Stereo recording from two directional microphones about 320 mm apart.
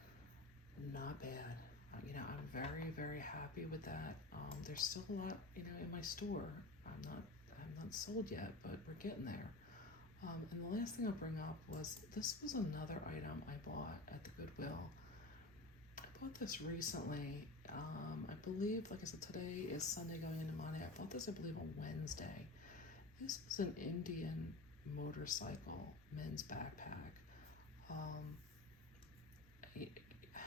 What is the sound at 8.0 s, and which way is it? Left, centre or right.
A woman's voice, left.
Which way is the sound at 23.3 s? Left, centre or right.
Left.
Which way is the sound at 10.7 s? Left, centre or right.
Left.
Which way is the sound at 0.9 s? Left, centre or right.
Left.